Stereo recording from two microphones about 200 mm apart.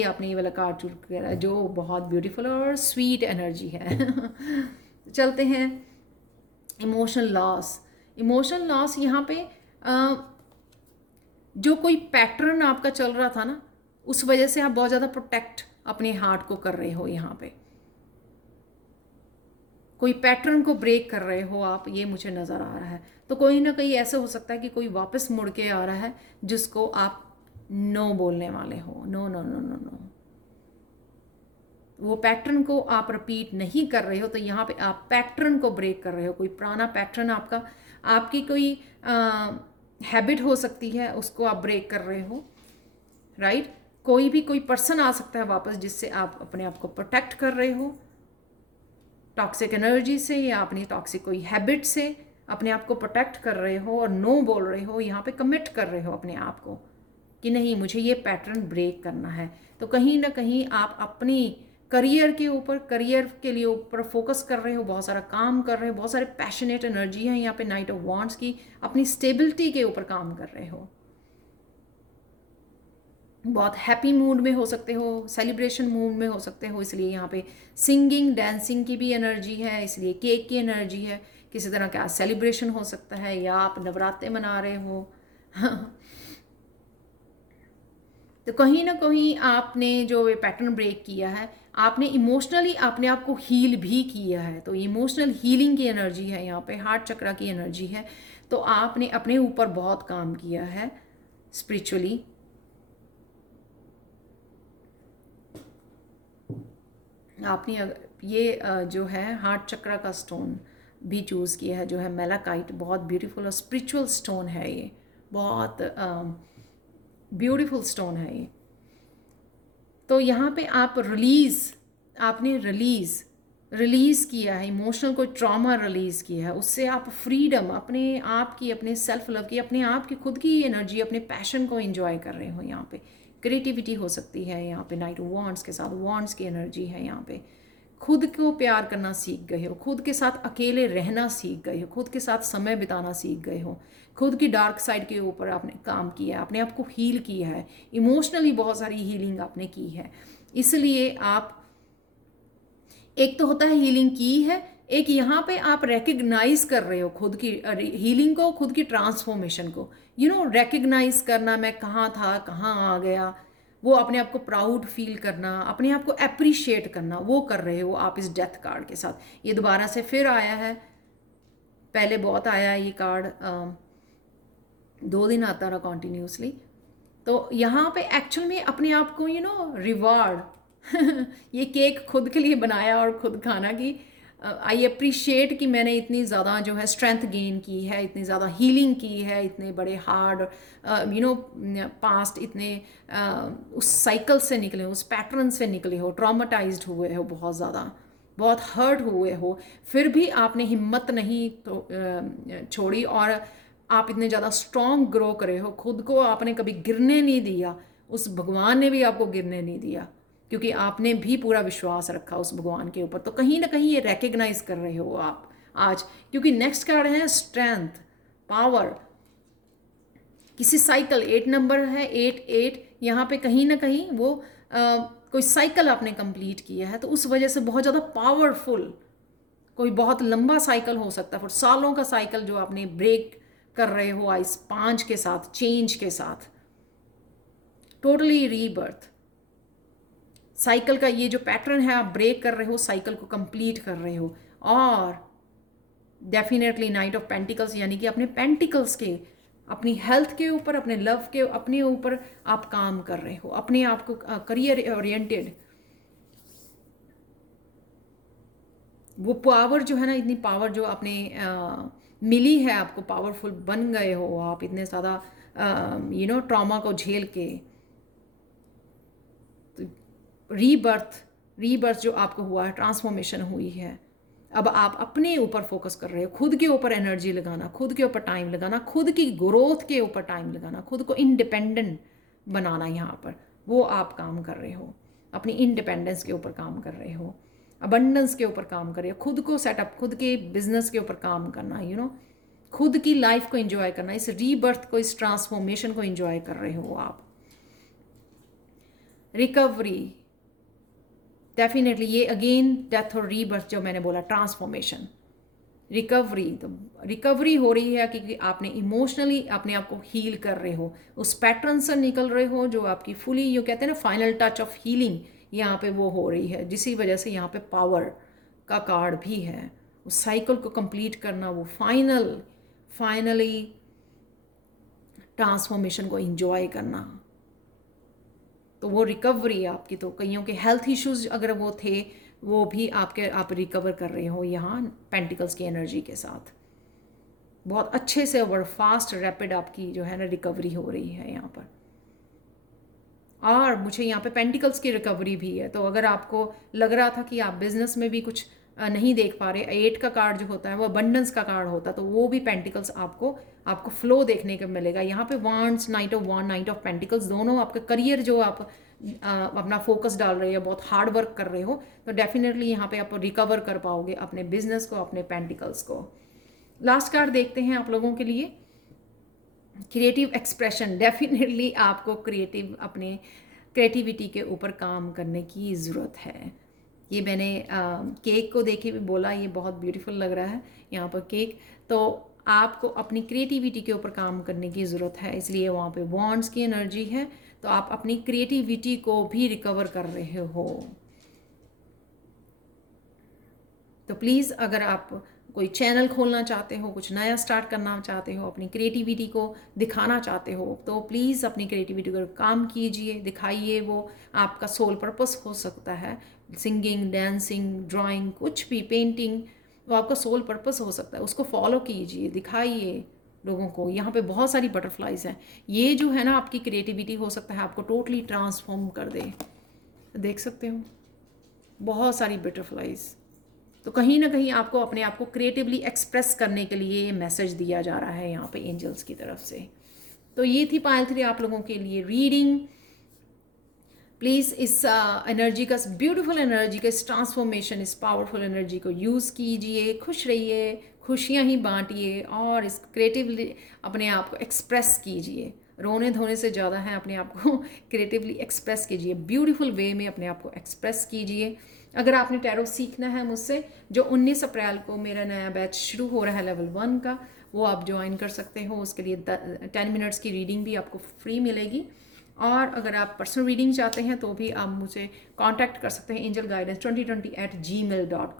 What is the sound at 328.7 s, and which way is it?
A woman's voice, 55° left (ahead or behind).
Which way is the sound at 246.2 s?
55° left (ahead or behind).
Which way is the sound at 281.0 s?
50° left (ahead or behind).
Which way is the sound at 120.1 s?
60° left (ahead or behind).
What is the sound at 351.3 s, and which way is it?
A woman's voice, 55° left (ahead or behind).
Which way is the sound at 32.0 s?
60° left (ahead or behind).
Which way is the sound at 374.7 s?
55° left (ahead or behind).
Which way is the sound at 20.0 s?
60° left (ahead or behind).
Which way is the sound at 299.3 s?
55° left (ahead or behind).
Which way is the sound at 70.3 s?
60° left (ahead or behind).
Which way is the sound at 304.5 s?
50° left (ahead or behind).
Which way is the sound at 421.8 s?
55° left (ahead or behind).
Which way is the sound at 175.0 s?
60° left (ahead or behind).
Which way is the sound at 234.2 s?
60° left (ahead or behind).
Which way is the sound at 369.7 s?
55° left (ahead or behind).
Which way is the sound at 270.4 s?
55° left (ahead or behind).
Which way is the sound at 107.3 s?
65° left (ahead or behind).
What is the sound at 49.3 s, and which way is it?
A woman's voice, 60° left (ahead or behind).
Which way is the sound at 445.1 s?
55° left (ahead or behind).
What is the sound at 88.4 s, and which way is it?
Speech, 60° left (ahead or behind).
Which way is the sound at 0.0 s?
60° left (ahead or behind).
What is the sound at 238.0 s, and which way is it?
A woman's voice, 55° left (ahead or behind).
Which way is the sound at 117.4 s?
60° left (ahead or behind).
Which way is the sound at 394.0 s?
55° left (ahead or behind).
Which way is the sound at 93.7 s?
60° left (ahead or behind).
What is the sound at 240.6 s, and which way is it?
A woman's voice, 60° left (ahead or behind).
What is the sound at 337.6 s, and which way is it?
A woman's voice, 55° left (ahead or behind).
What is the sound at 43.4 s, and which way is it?
A woman's voice, 60° left (ahead or behind).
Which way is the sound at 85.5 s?
60° left (ahead or behind).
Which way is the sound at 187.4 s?
55° left (ahead or behind).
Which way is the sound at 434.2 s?
55° left (ahead or behind).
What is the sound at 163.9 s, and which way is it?
Speech, 55° left (ahead or behind).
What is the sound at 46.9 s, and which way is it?
A woman's voice, 60° left (ahead or behind).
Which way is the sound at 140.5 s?
60° left (ahead or behind).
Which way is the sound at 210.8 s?
60° left (ahead or behind).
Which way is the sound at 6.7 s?
60° left (ahead or behind).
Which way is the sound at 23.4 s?
60° left (ahead or behind).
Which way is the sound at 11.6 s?
60° left (ahead or behind).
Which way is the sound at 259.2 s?
50° left (ahead or behind).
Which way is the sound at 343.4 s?
55° left (ahead or behind).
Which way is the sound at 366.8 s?
55° left (ahead or behind).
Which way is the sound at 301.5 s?
55° left (ahead or behind).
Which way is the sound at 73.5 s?
60° left (ahead or behind).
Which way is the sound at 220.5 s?
60° left (ahead or behind).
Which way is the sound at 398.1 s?
55° left (ahead or behind).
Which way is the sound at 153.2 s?
60° left (ahead or behind).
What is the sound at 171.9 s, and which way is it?
Speech, 60° left (ahead or behind).